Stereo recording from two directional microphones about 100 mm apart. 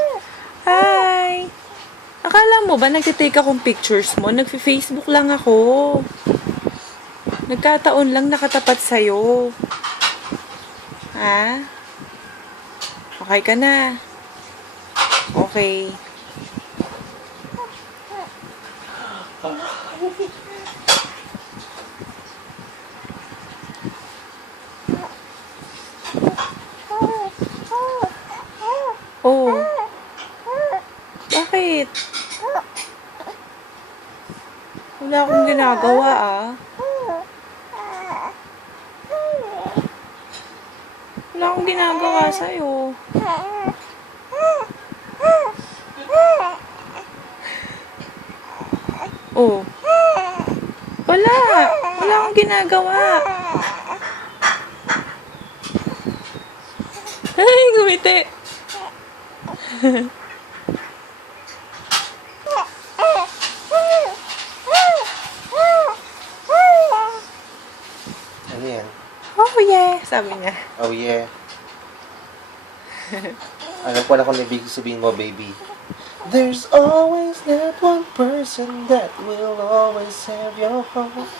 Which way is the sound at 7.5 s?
40° left (ahead or behind).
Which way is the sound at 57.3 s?
45° left (ahead or behind).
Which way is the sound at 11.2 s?
35° left (ahead or behind).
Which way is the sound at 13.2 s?
35° left (ahead or behind).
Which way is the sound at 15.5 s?
40° left (ahead or behind).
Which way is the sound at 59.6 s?
55° left (ahead or behind).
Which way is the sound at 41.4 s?
30° left (ahead or behind).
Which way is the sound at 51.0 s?
30° left (ahead or behind).